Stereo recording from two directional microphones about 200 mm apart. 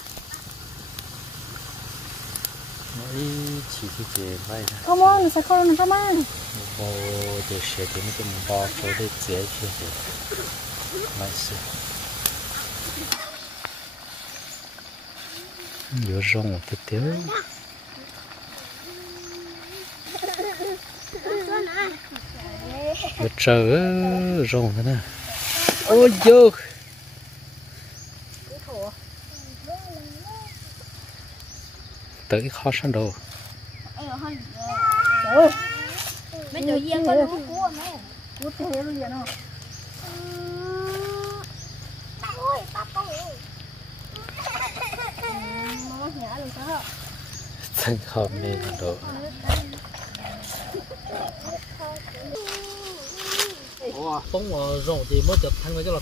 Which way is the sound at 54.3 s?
25° left (ahead or behind).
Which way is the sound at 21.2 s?
60° right (ahead or behind).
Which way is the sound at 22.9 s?
10° right (ahead or behind).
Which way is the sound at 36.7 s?
5° right (ahead or behind).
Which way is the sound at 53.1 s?
Centre (ahead or behind).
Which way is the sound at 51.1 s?
30° right (ahead or behind).